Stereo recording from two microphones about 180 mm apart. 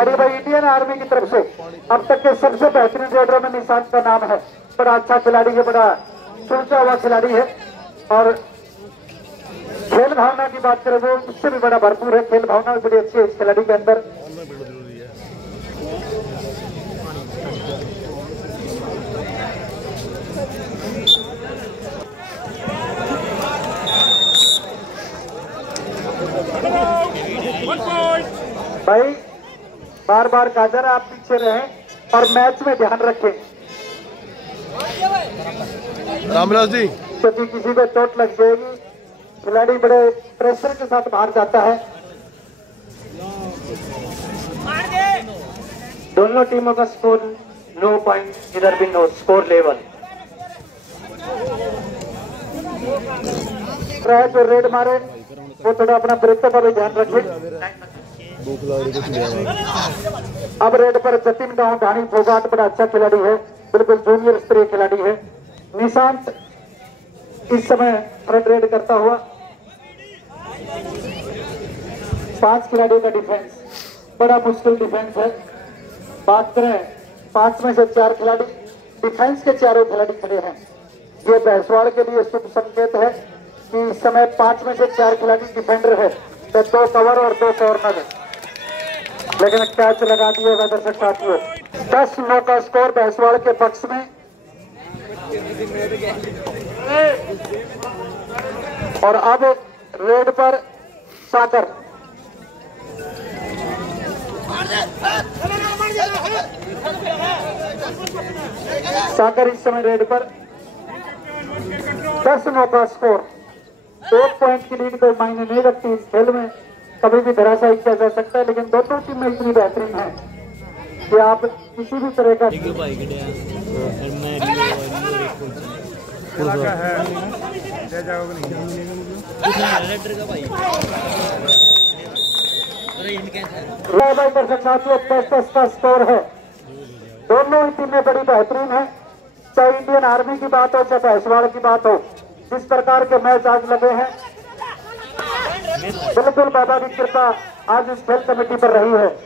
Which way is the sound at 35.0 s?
50° right (ahead or behind).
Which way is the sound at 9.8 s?
15° left (ahead or behind).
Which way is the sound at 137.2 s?
15° left (ahead or behind).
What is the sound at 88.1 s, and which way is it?
Run, 70° right (ahead or behind).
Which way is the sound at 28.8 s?
15° left (ahead or behind).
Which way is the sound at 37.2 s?
15° left (ahead or behind).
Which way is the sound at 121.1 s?
15° left (ahead or behind).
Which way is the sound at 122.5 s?
30° right (ahead or behind).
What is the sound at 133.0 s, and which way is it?
Run, 60° right (ahead or behind).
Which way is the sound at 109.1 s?
25° right (ahead or behind).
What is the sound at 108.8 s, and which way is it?
Speech, 5° right (ahead or behind).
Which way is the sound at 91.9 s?
15° right (ahead or behind).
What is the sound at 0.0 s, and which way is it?
Speech, 10° left (ahead or behind).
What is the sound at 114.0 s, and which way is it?
Speech, centre (ahead or behind).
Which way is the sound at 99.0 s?
30° right (ahead or behind).